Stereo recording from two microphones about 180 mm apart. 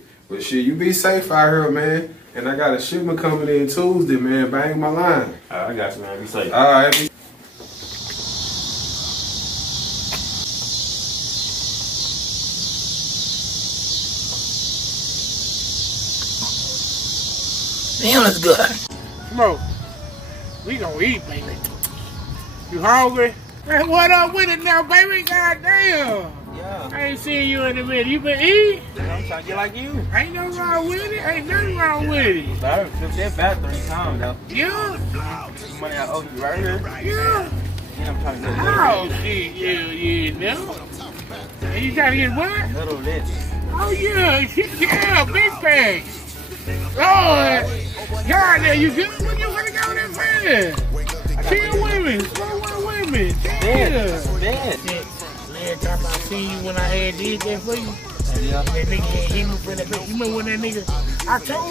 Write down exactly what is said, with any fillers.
But shit, you be safe out here, man. And I got a shipment coming in Tuesday, man. Bang my line. All right, I got you, man. Be safe. All right. Damn, that's good. Smoke, we gonna eat, baby. You hungry? Man, what up with it now, baby? Goddamn. Yeah. I ain't seen you in a minute. You been eating? I'm trying to get like you. Ain't nothing wrong with it. Ain't nothing wrong with it. But I flipped that back three times, though. Yeah. The money I owe you right here. Yeah. And I'm trying to get oh, shit. Yeah, yeah, no. And you trying to get what? Little lit. Oh, yeah. Yeah, big bag. Lord. God, there you good? When you want to go there, man? Chill with me. Slow with me. Chill. Bad. Last time I seen you when I had did that for you, yeah. That nigga had hit me for that. You remember when that nigga, I told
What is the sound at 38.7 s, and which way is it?
Speech, 10° right (ahead or behind).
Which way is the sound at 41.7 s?
5° right (ahead or behind).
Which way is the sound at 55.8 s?
5° left (ahead or behind).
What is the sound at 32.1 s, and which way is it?
Speech, 10° right (ahead or behind).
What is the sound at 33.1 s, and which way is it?
A child's voice, centre (ahead or behind).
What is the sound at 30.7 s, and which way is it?
A child's voice, centre (ahead or behind).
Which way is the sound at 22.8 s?
5° right (ahead or behind).